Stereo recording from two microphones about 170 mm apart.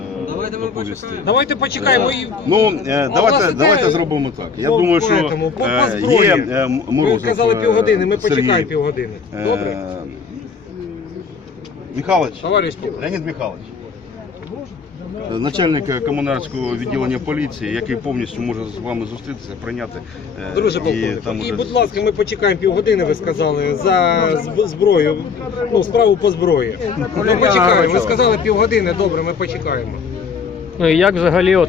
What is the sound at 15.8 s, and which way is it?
Speech, 15° right (ahead or behind).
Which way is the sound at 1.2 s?
75° left (ahead or behind).